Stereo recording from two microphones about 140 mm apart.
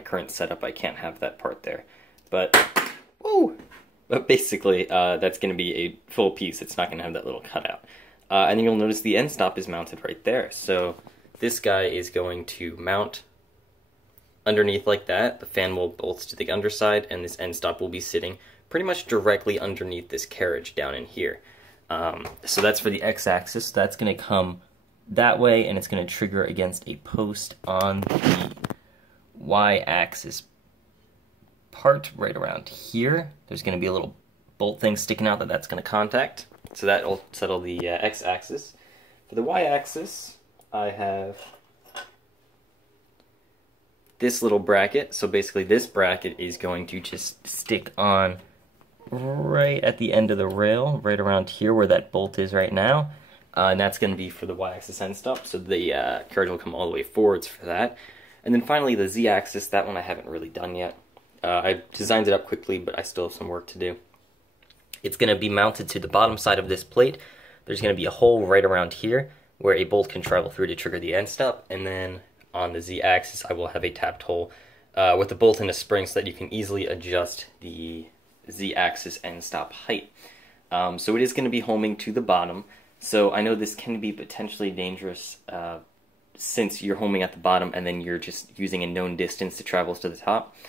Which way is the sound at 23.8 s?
35° right (ahead or behind).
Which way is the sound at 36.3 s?
5° right (ahead or behind).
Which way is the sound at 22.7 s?
10° right (ahead or behind).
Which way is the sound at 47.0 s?
10° right (ahead or behind).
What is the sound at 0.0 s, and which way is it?
Speech, 15° left (ahead or behind).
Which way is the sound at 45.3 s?
10° left (ahead or behind).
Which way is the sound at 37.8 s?
15° right (ahead or behind).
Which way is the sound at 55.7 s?
Centre (ahead or behind).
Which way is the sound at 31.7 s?
30° right (ahead or behind).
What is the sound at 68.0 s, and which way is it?
Speech, 10° left (ahead or behind).